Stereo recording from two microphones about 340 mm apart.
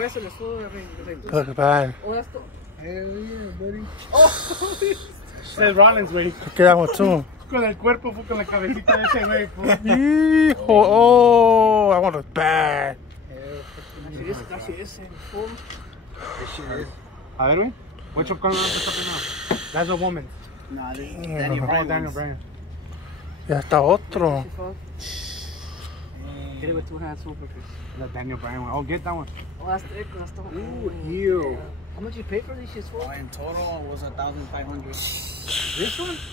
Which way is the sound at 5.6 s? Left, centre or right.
Right.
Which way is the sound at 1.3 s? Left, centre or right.
Centre.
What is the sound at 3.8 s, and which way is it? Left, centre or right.
Speech, centre.